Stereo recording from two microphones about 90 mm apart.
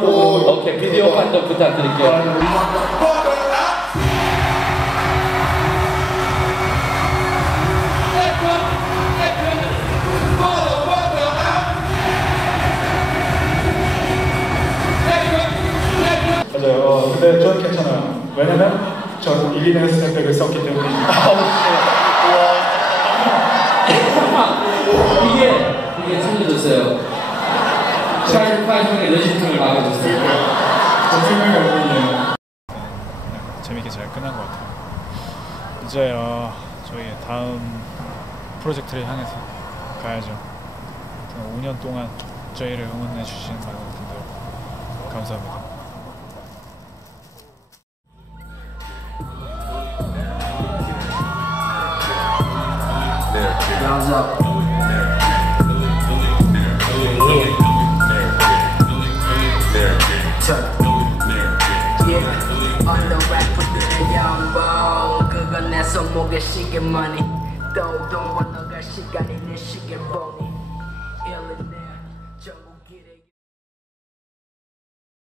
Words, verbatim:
오케이, 비디오 판독 부탁드릴게요. 맞아요. 근데 저는 괜찮아요. 왜냐면 전 일인의 스냅백을 썼기 때문입니다. 이게 이게 챙겨줬어요. 샤이프한 형의 레지팅을 막아줬어요. 제 생각이 없네요. 재밌게 잘 끝난 것 같아요. 이제 어, 저희 다음 프로젝트를 향해서 가야죠. 오 년 동안 저희를 응원해 주신 많은 분들 감사합니다. 감사합니다. 그건 내 손목에 시계머니 또 돈 번호가 시간이 내 시계봉이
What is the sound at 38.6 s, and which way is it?
Speech, centre (ahead or behind).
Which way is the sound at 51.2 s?
20° right (ahead or behind).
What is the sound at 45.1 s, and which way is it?
Speech, centre (ahead or behind).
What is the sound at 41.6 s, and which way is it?
Speech, centre (ahead or behind).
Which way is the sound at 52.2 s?
5° right (ahead or behind).